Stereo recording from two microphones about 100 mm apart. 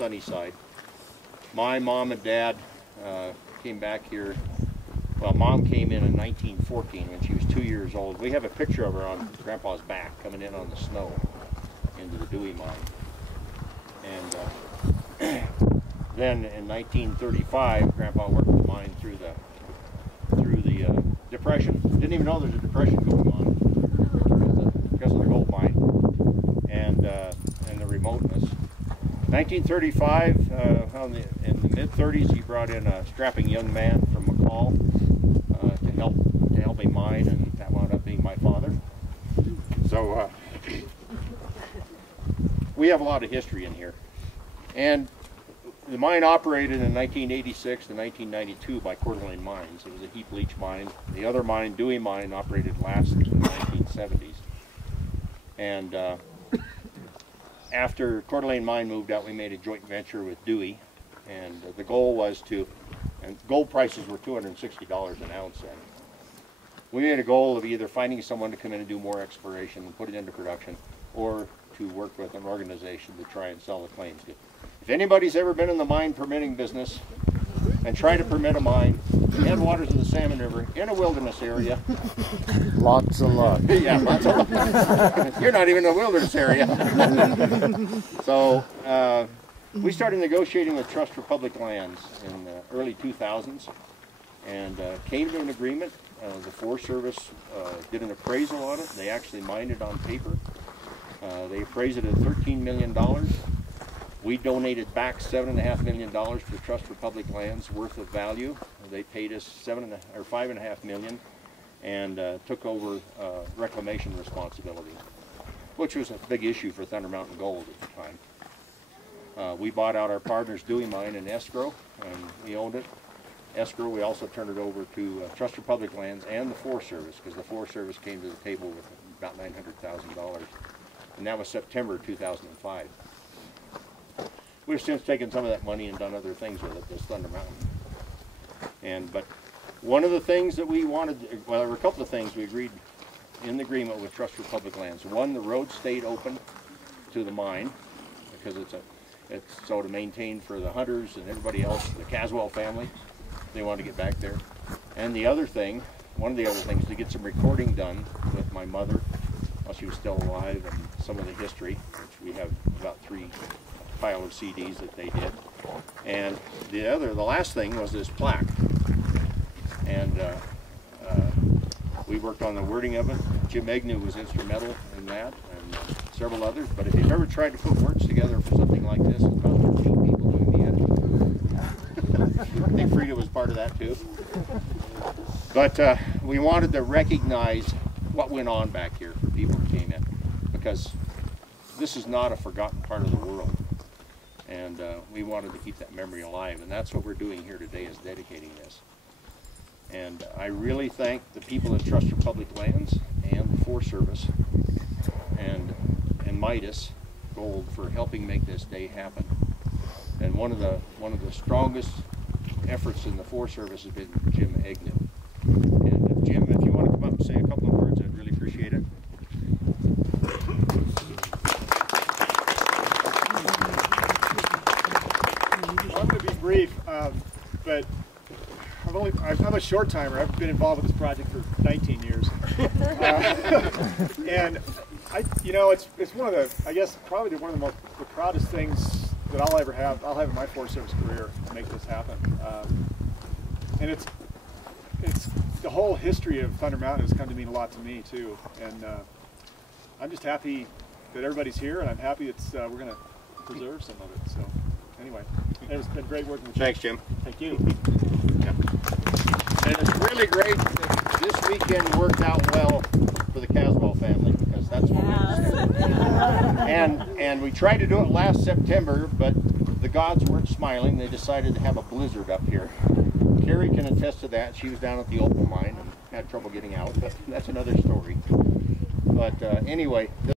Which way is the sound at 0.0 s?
Centre (ahead or behind).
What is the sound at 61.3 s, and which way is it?
Speech, 5° right (ahead or behind).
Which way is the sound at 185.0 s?
Centre (ahead or behind).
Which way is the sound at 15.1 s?
5° right (ahead or behind).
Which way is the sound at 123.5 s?
10° right (ahead or behind).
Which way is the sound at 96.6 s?
40° left (ahead or behind).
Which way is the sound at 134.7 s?
5° right (ahead or behind).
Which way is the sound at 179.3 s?
85° right.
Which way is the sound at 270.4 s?
5° right (ahead or behind).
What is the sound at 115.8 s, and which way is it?
Speech, 5° right (ahead or behind).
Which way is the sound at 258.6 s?
30° left (ahead or behind).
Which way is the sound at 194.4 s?
Centre (ahead or behind).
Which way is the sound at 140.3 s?
10° right (ahead or behind).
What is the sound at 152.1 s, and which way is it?
Speech, 5° right (ahead or behind).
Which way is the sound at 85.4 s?
10° right (ahead or behind).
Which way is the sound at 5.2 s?
Centre (ahead or behind).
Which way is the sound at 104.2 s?
5° right (ahead or behind).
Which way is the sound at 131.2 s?
5° right (ahead or behind).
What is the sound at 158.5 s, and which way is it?
Speech, 5° right (ahead or behind).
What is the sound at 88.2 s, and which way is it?
Speech, 5° right (ahead or behind).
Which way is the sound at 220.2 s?
30° left (ahead or behind).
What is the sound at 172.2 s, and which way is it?
Speech, 5° right (ahead or behind).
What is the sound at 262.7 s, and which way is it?
Run, 30° left (ahead or behind).